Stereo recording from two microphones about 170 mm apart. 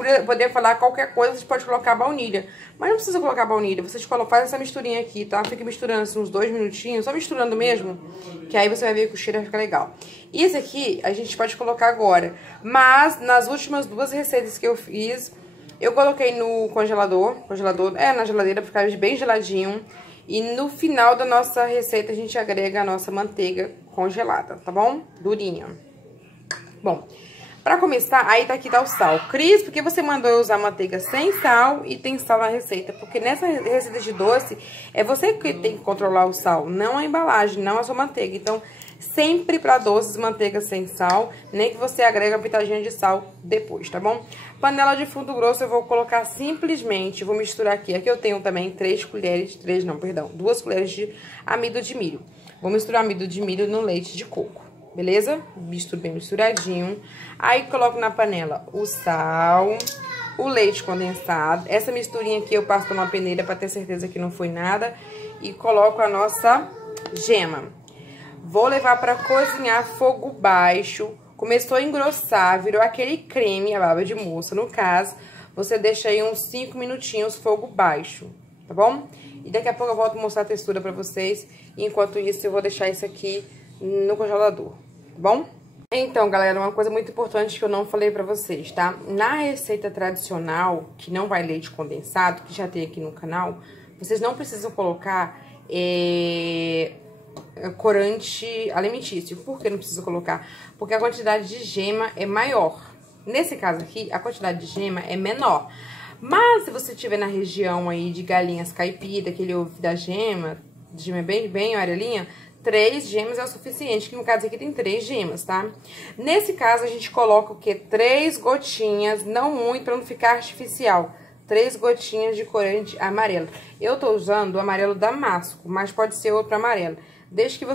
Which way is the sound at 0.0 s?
5° left (ahead or behind).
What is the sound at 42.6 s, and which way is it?
A woman's voice, 10° left (ahead or behind).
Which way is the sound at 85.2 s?
5° left (ahead or behind).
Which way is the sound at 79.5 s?
10° left (ahead or behind).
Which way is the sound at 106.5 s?
Centre (ahead or behind).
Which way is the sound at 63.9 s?
10° left (ahead or behind).